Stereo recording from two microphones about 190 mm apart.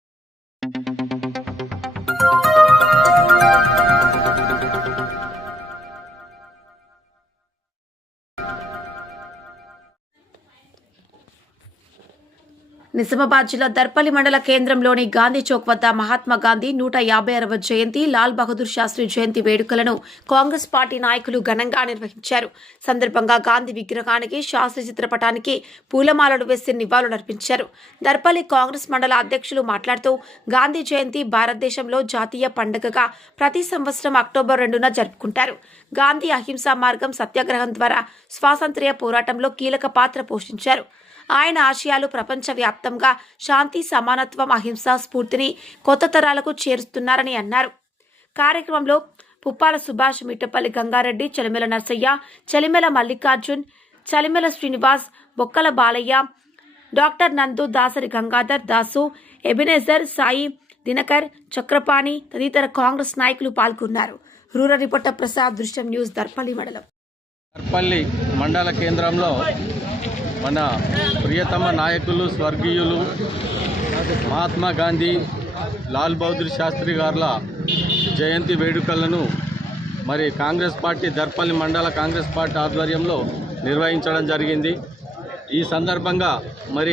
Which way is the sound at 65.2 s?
25° left (ahead or behind).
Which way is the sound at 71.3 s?
Centre (ahead or behind).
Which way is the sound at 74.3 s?
Centre (ahead or behind).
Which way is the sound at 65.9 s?
Centre (ahead or behind).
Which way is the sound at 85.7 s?
5° left (ahead or behind).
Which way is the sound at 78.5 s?
5° left (ahead or behind).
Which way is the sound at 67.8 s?
5° left (ahead or behind).